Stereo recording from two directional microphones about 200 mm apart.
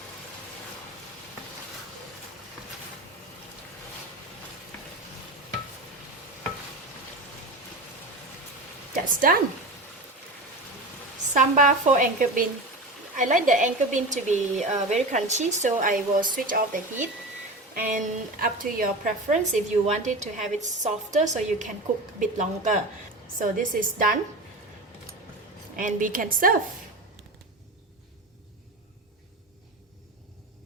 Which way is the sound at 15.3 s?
35° right (ahead or behind).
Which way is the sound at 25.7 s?
40° right (ahead or behind).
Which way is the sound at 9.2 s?
45° right (ahead or behind).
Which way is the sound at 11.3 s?
40° right (ahead or behind).